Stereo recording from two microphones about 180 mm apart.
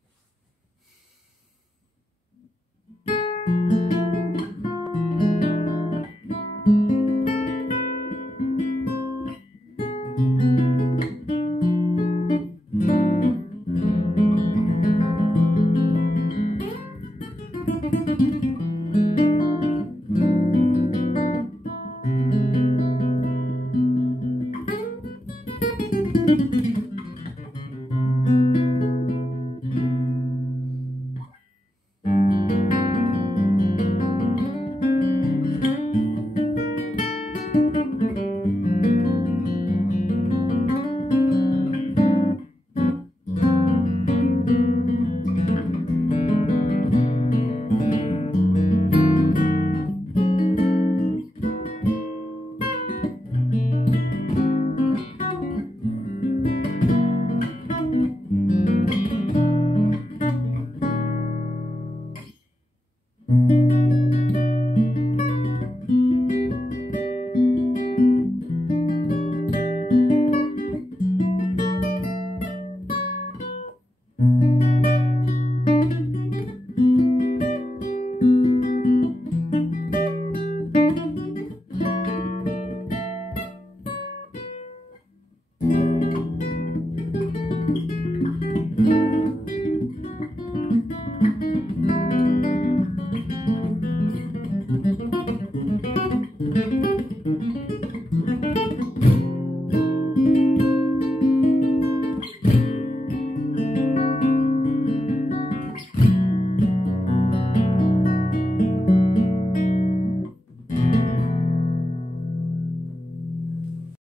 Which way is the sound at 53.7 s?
45° left (ahead or behind).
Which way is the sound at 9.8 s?
35° left (ahead or behind).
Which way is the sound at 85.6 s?
45° left (ahead or behind).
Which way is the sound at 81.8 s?
30° left (ahead or behind).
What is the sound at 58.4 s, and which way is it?
Guitar, 50° left (ahead or behind).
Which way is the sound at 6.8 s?
45° left (ahead or behind).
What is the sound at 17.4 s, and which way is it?
Guitar, 40° left (ahead or behind).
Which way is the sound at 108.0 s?
50° left (ahead or behind).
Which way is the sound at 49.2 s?
45° left (ahead or behind).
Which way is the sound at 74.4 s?
40° left (ahead or behind).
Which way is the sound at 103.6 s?
40° left (ahead or behind).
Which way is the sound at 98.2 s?
45° left (ahead or behind).